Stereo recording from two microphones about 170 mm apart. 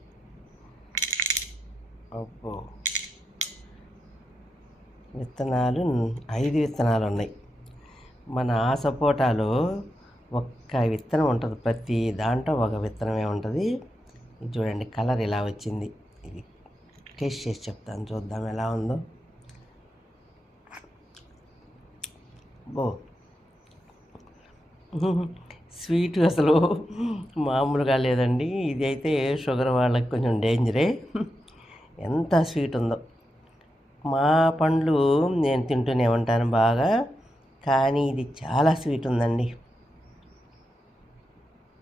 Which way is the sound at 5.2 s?
5° left (ahead or behind).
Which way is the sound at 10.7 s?
Centre (ahead or behind).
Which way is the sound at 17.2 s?
Centre (ahead or behind).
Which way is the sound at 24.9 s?
Centre (ahead or behind).